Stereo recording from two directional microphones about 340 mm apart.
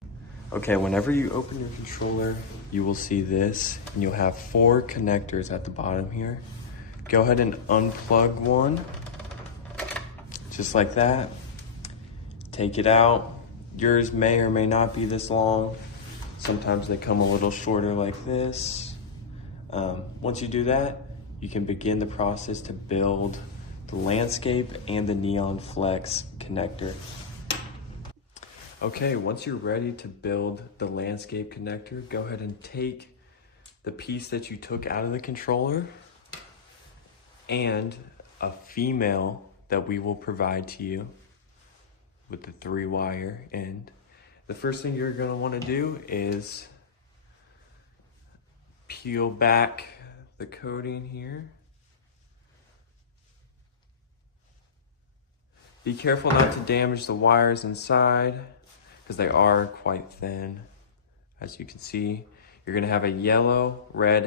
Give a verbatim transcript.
Okay, whenever you open your controller, you will see this, and you'll have four connectors at the bottom here. Go ahead and unplug one, just like that. Take it out. Yours may or may not be this long. Sometimes they come a little shorter like this. Um, once you do that, you can begin the process to build the landscape and the Neon Flex connector. Okay, once you're ready to build the landscape connector, go ahead and take the piece that you took out of the controller and a female that we will provide to you with the three wire end. The first thing you're gonna wanna do is peel back the coating here. Be careful not to damage the wires inside because they are quite thin. As you can see, you're gonna have a yellow, red,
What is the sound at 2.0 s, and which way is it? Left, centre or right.
Speech, left.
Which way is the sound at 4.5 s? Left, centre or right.
Left.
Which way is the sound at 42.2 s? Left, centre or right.
Left.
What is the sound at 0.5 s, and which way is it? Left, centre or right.
A man's voice, centre.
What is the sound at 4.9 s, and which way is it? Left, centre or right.
Speech, left.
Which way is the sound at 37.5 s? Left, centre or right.
Left.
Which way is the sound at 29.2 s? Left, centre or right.
Left.